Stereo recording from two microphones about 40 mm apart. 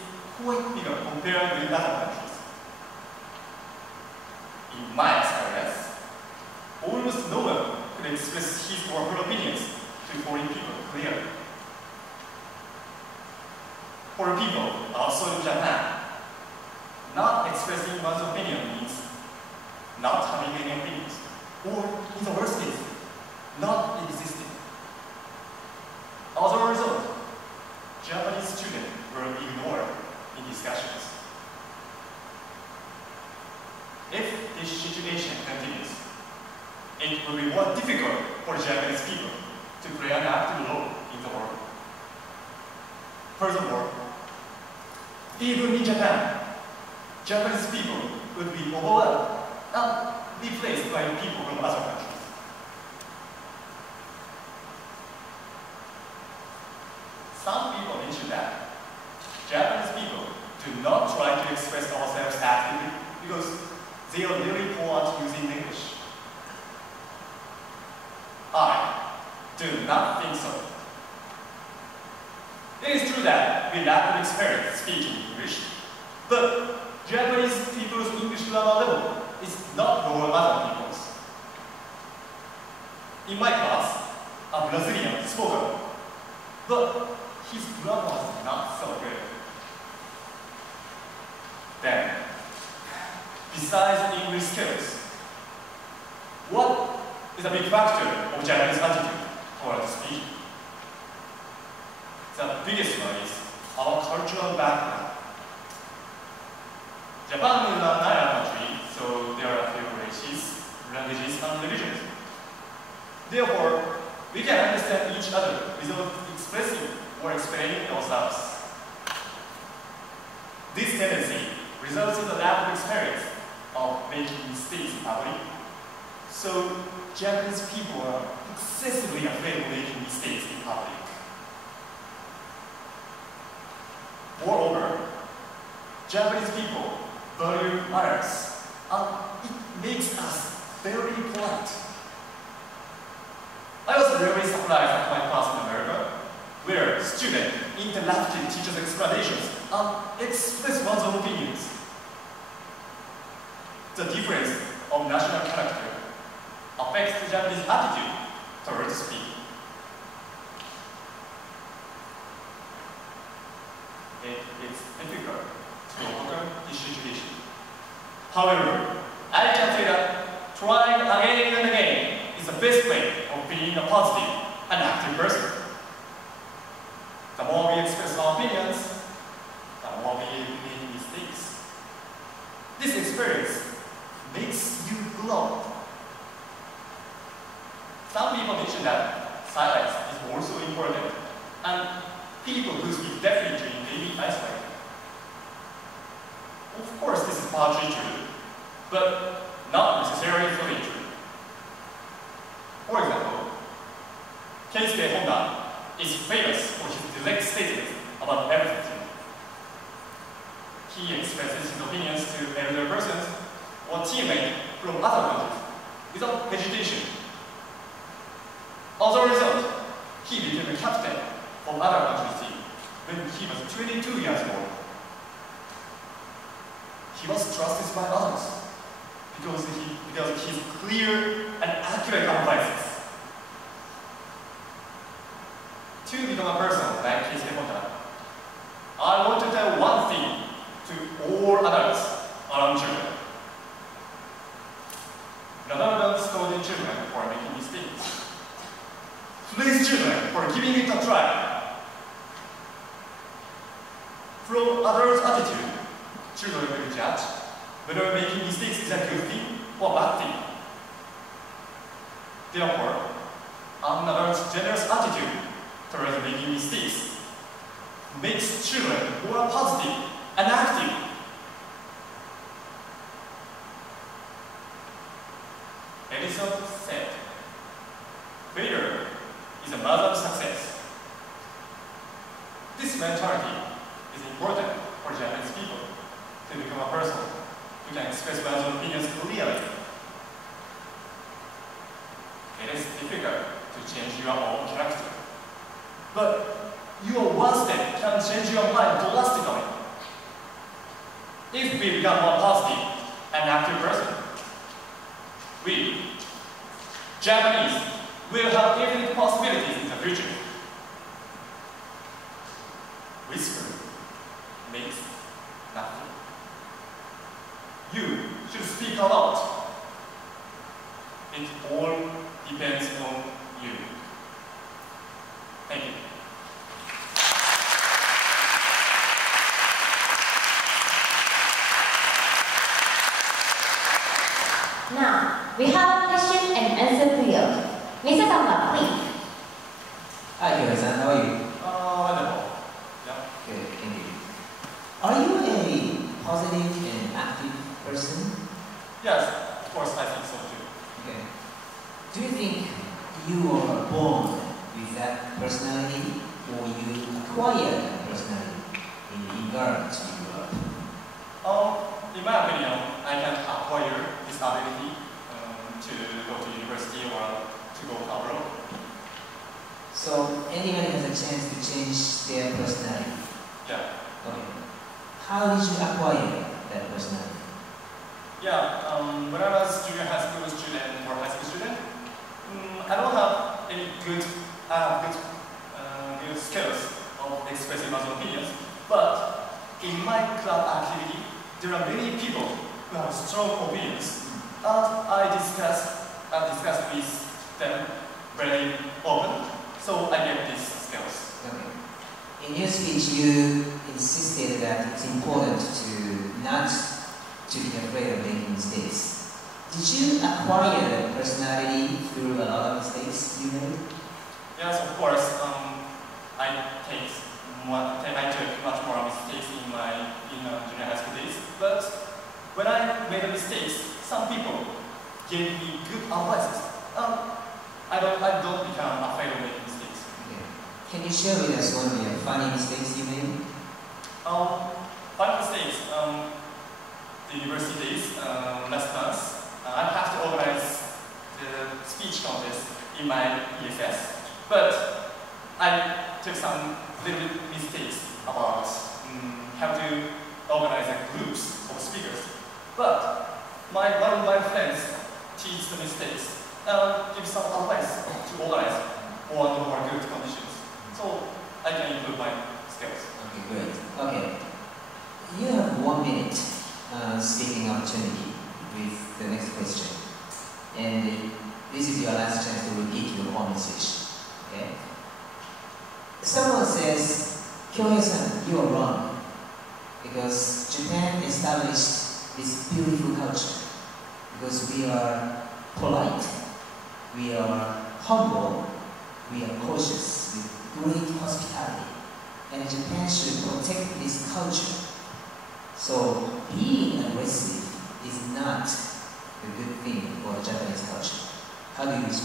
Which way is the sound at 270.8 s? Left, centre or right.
Centre.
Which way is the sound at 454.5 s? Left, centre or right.
Centre.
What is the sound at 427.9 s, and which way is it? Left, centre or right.
A man's voice, centre.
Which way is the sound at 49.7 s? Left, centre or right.
Centre.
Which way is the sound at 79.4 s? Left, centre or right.
Centre.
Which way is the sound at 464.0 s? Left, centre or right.
Centre.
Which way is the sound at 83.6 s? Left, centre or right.
Centre.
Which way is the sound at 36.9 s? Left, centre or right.
Centre.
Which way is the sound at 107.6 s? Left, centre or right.
Centre.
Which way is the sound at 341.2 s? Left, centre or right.
Centre.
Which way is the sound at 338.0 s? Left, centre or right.
Centre.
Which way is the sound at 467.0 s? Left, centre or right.
Centre.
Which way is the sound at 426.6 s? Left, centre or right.
Centre.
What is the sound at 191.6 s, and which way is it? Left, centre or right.
A man's voice, centre.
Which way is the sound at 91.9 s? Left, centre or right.
Centre.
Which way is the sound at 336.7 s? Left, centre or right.
Centre.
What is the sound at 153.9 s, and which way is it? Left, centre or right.
A man's voice, centre.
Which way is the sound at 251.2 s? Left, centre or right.
Centre.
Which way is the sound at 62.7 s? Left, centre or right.
Centre.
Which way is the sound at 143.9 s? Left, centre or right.
Centre.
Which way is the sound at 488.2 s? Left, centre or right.
Centre.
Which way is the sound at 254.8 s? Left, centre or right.
Centre.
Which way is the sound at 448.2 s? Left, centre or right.
Centre.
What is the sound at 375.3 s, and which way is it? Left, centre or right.
A man's voice, centre.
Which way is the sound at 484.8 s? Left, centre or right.
Centre.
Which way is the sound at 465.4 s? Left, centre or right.
Centre.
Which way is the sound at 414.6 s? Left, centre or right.
Centre.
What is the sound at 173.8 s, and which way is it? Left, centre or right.
A man's voice, centre.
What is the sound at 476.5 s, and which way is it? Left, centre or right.
Speech, centre.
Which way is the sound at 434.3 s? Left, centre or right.
Centre.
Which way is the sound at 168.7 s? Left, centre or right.
Centre.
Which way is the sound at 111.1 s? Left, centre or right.
Centre.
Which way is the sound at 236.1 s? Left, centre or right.
Centre.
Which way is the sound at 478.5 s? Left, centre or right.
Centre.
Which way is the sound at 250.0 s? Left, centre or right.
Centre.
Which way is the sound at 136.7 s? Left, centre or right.
Centre.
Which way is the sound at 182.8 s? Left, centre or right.
Centre.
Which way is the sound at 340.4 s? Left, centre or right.
Centre.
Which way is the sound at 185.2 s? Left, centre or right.
Centre.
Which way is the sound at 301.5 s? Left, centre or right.
Centre.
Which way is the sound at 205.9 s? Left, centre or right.
Centre.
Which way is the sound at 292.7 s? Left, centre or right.
Centre.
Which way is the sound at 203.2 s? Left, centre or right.
Centre.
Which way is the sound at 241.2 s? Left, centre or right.
Centre.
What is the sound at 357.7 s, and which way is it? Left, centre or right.
A man's voice, centre.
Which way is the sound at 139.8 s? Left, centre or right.
Centre.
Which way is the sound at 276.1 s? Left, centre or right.
Centre.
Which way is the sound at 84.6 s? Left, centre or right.
Centre.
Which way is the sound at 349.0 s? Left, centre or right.
Centre.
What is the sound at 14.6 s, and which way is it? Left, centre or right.
A man's voice, centre.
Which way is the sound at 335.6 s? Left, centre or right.
Centre.